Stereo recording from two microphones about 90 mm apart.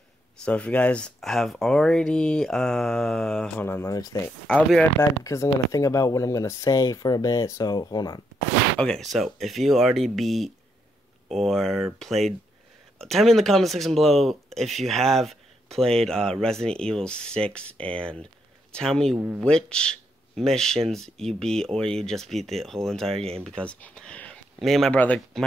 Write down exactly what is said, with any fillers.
So if you guys have already, uh, hold on, let me think. I'll be right back because I'm going to think about what I'm going to say for a bit, so hold on. Okay, so if you already beat or played, tell me in the comment section below if you have played uh, Resident Evil six, and tell me which missions you beat or you just beat the whole entire game, because me and my brother, my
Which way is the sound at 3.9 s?
45° left (ahead or behind).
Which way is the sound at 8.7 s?
10° left (ahead or behind).